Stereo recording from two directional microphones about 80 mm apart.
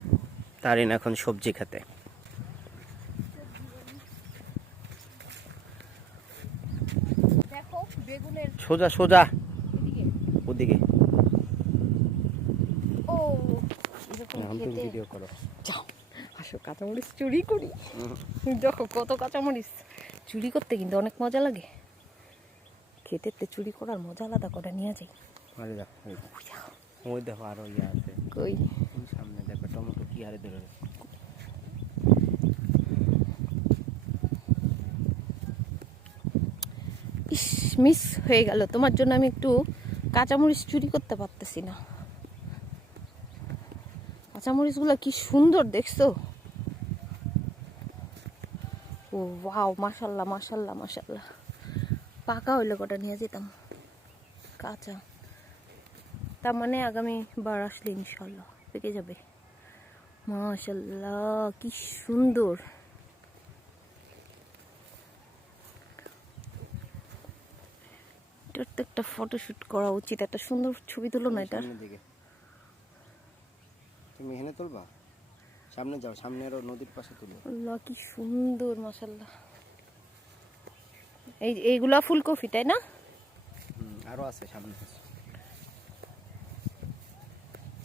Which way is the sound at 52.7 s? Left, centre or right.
Left.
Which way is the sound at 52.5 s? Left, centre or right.
Left.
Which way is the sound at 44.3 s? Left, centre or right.
Left.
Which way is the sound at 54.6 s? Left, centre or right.
Left.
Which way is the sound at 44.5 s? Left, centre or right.
Left.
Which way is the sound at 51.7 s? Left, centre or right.
Left.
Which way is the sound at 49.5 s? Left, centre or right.
Left.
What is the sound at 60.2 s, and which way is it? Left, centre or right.
Speech, left.